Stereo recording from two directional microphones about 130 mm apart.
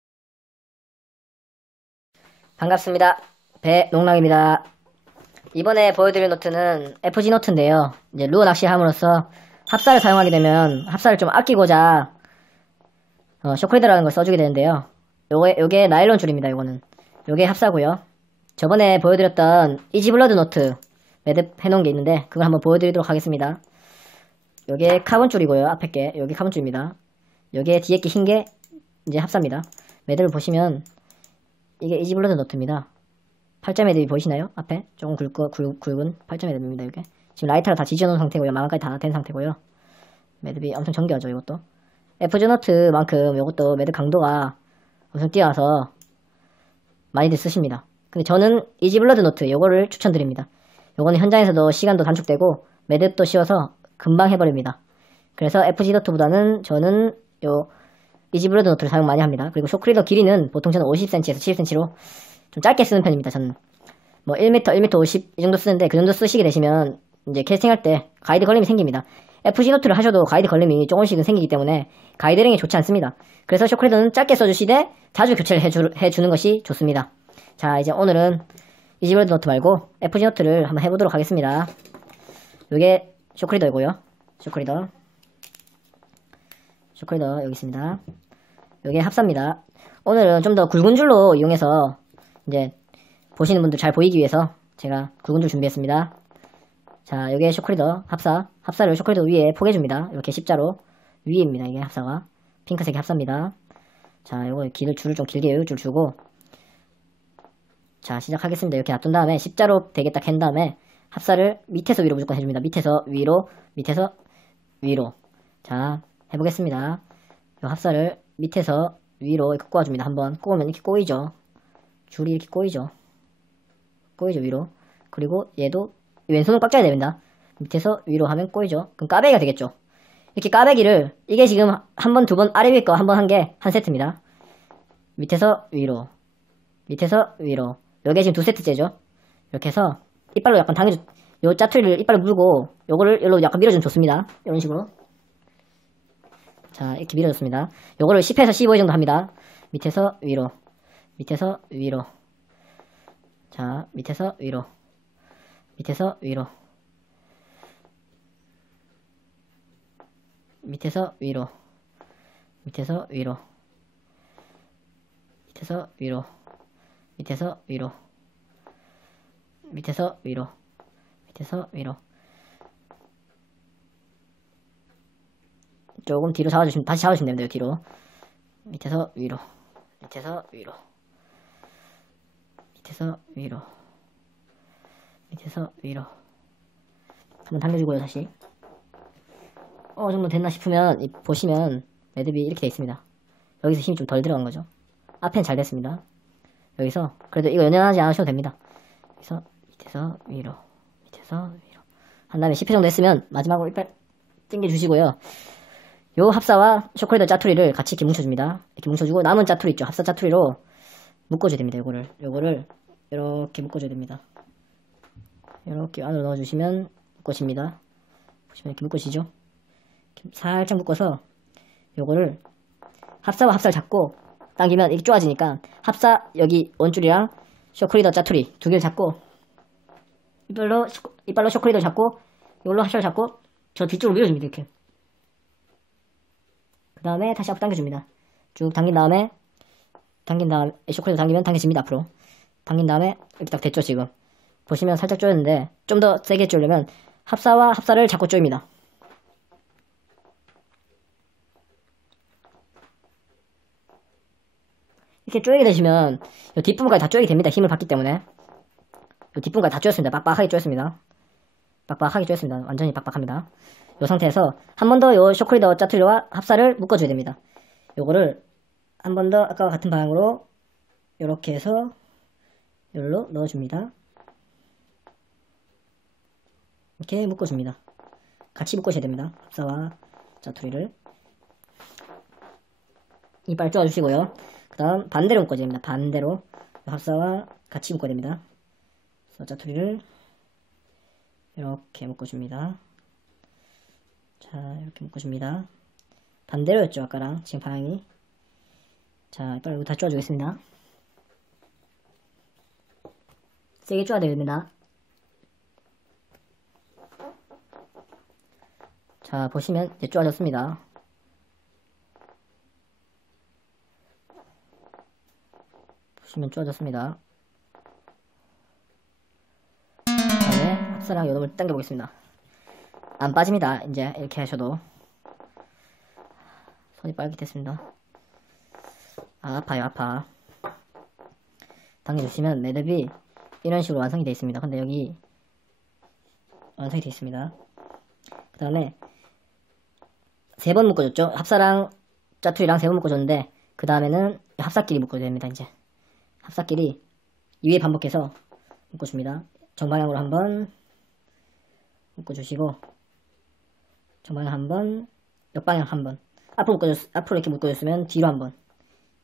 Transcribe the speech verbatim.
반갑습니다. 배농락입니다. 이번에 보여드릴 노트는 에프지 노트인데요. 이제 루어 낚시를 함으로써 합사를 사용하게 되면 합사를 좀 아끼고자 어, 쇼크리드라는 걸 써주게 되는데요. 요게, 요게 나일론 줄입니다. 요거는 요게 합사고요. 저번에 보여드렸던 이지블러드 노트 매듭 해놓은 게 있는데 그걸 한번 보여드리도록 하겠습니다. 요게 카본 줄이고요. 앞에 게 요게 카본 줄입니다. 요게 뒤에 게 흰 게 이제 합사입니다. 매듭을 보시면 이게 이지블러드 노트입니다. 팔자 매듭이 보이시나요? 앞에 조금 굵고, 굵, 굵은 팔자 매듭입니다. 이게 지금 라이터를 다 지져놓은 상태고요. 마감까지 다 된 상태고요. 매듭이 엄청 정교하죠. 이것도 에프지 노트만큼 이것도 매듭 강도가 엄청 뛰어서 많이들 쓰십니다. 근데 저는 이지블러드 노트 요거를 추천드립니다. 요거는 현장에서도 시간도 단축되고 매듭도 쉬워서 금방 해버립니다. 그래서 에프지 노트보다는 저는 요 이지블러드 노트를 사용 많이 합니다. 그리고 쇼크리더 길이는 보통 저는 오십 센티미터에서 칠십 센티미터로 좀 짧게 쓰는 편입니다. 저는 뭐 일 미터, 일 미터 오십 이 정도 쓰는데 그 정도 쓰시게 되시면 이제 캐스팅할 때 가이드 걸림이 생깁니다. 에프지 노트를 하셔도 가이드 걸림이 조금씩은 생기기 때문에 가이드링이 좋지 않습니다. 그래서 쇼크리더는 짧게 써주시되 자주 교체를 해주, 해주는 것이 좋습니다. 자, 이제 오늘은 이지블러드 노트 말고 에프지 노트를 한번 해보도록 하겠습니다. 요게 쇼크리더이고요. 쇼크리더 쇼크리더 여기 있습니다. 요게 합사입니다. 오늘은 좀 더 굵은 줄로 이용해서 이제 보시는 분들 잘 보이기 위해서 제가 굵은 줄 준비했습니다. 자, 요게 쇼크리더 합사 합사를 쇼크리더 위에 포개줍니다. 이렇게 십자로 위에입니다. 이게 합사가 핑크색의 합사입니다. 자, 요거 길, 줄을 좀 길게 요줄 주고 자, 시작하겠습니다. 이렇게 놔둔 다음에 십자로 되게 딱 한 다음에 합사를 밑에서 위로 무조건 해줍니다. 밑에서 위로 밑에서 위로. 자, 해보겠습니다. 요 합사를 밑에서 위로 이렇게 꼬아줍니다. 한번 꼬으면 이렇게 꼬이죠. 줄이 이렇게 꼬이죠. 꼬이죠, 위로. 그리고 얘도 왼손은 꽉 짜야 됩니다. 밑에서 위로 하면 꼬이죠. 그럼 까베기가 되겠죠. 이렇게 까베기를 이게 지금 한 번, 두 번 아래 위에 거 한 번 한 게 한 세트입니다. 밑에서 위로 밑에서 위로. 요게 지금 두 세트째죠. 이렇게 해서 이빨로 약간 당겨주 요 짜투리를 이빨로 물고 요거를 여기로 약간 밀어주면 좋습니다. 이런 식으로. 자, 이렇게 밀어줬습니다. 요거를 십에서 십오 회 정도 합니다. 밑에서 위로 밑에서 위로. 자, 밑에서 위로 밑에서 위로 밑에서 위로 밑에서 위로 밑에서 위로 밑에서 위로 밑에서 위로 밑에서 위로. 조금 뒤로 잡아주시면 다시 잡아주시면 됩니다. 뒤로 밑에서 위로 밑에서 위로 밑에서 위로 밑에서 위로 한번 당겨주고요. 다시 어느 정도 됐나 싶으면 이, 보시면 매듭이 이렇게 돼 있습니다. 여기서 힘이 좀 덜 들어간 거죠. 앞에는 잘 됐습니다. 여기서 그래도 이거 연연하지 않으셔도 됩니다. 그래서 밑에서 위로 밑에서 위로 한 다음에 십 회 정도 했으면 마지막으로 이빨 당겨주시고요. 요 합사와 쇼크레더 짜투리를 같이 이렇게 뭉쳐줍니다. 이렇게 뭉쳐주고 남은 짜투리 있죠. 합사 짜투리로 묶어줘야 됩니다. 요거를 요거를 이렇게 묶어줘야 됩니다. 이렇게 안으로 넣어주시면 묶어집니다. 보시면 이렇게 묶어지죠. 이렇게 살짝 묶어서 요거를 합사와 합사를 잡고 당기면 이렇게 쪼아지니까 합사 여기 원줄이랑 쇼크리더 짜투리 두 개를 잡고 이빨로 이빨로 쇼크리더 잡고 이걸로 합사를 잡고 저 뒤쪽으로 밀어줍니다. 이렇게 그 다음에 다시 앞으로 당겨줍니다. 쭉 당긴 다음에 당긴 다음에 쇼크리더 당기면 당겨집니다. 앞으로 당긴 다음에 이렇게 딱 됐죠. 지금 보시면 살짝 쪼였는데 좀 더 세게 쪼려면 합사와 합사를 잡고 쪼입니다. 이렇게 쪼이게 되시면 이 뒷부분까지 다 쪼이게 됩니다. 힘을 받기 때문에 이 뒷부분까지 다 쪼였습니다. 빡빡하게 쪼였습니다. 빡빡하게 쪼였습니다. 완전히 빡빡합니다. 이 상태에서 한 번 더 요 쇼크리더 짜투리와 합사를 묶어줘야 됩니다. 요거를 한 번 더 아까와 같은 방향으로 요렇게 해서 요걸로 넣어줍니다. 이렇게 묶어줍니다. 같이 묶으셔야 됩니다. 합사와 짜투리를 이빨 쪼아주시고요. 그 다음 반대로 묶어줘야 됩니다. 반대로 합사와 같이 묶어야 됩니다. 그래서 짜투리를 이렇게 묶어줍니다. 자 이렇게 묶어줍니다. 반대로였죠. 아까랑 지금 방향이. 자 이빨 다 쪼아주겠습니다. 세게 쪼아야 됩니다. 자 보시면 이제 쪼아졌습니다. 보시면 쪼아졌습니다. 다음에 합사랑 요놈을 당겨 보겠습니다. 안 빠집니다. 이제 이렇게 하셔도 손이 빨갛겠습니다. 아, 아파요 아파. 당겨주시면 매듭이 이런 식으로 완성이 되어 있습니다. 근데 여기 완성이 되어 있습니다. 그 다음에 세 번 묶어줬죠. 합사랑 짜투리랑 세 번 묶어줬는데 그 다음에는 합사끼리 묶어줘야 됩니다. 이제 합사끼리 이 회 반복해서 묶어줍니다. 정방향으로 한번 묶어주시고 정방향 한번, 역방향 한번. 앞으로 묶어줬, 앞으로 이렇게 묶어줬으면 뒤로 한번,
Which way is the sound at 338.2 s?
35° right (ahead or behind).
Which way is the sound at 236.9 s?
15° right (ahead or behind).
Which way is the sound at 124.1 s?
10° right (ahead or behind).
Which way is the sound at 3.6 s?
15° right (ahead or behind).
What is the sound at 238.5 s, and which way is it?
Speech, 30° right (ahead or behind).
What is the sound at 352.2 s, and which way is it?
Speech, 30° right (ahead or behind).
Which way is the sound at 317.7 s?
Centre (ahead or behind).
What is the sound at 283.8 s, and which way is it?
Speech, 55° right (ahead or behind).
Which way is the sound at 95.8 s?
20° right (ahead or behind).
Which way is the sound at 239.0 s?
45° right (ahead or behind).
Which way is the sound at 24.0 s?
10° right (ahead or behind).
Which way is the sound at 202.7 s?
45° right (ahead or behind).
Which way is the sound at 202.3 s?
20° right (ahead or behind).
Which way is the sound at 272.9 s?
35° right (ahead or behind).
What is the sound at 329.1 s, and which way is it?
Speech, 25° right (ahead or behind).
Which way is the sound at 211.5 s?
45° right (ahead or behind).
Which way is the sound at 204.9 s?
55° right (ahead or behind).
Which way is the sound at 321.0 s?
15° right (ahead or behind).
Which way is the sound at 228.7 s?
25° right (ahead or behind).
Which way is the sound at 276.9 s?
40° right (ahead or behind).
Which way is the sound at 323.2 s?
15° right (ahead or behind).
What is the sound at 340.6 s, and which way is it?
A woman's voice, 40° right (ahead or behind).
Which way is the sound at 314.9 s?
5° right (ahead or behind).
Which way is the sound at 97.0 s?
15° right (ahead or behind).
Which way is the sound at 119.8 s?
15° right (ahead or behind).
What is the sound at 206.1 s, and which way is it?
A woman's voice, 15° right (ahead or behind).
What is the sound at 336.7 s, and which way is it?
Speech, 35° right (ahead or behind).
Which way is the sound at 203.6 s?
10° right (ahead or behind).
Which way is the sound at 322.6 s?
15° right (ahead or behind).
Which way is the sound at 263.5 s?
35° right (ahead or behind).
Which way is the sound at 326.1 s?
15° right (ahead or behind).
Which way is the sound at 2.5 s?
5° right (ahead or behind).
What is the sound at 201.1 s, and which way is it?
Whispering, 20° right (ahead or behind).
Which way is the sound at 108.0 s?
20° right (ahead or behind).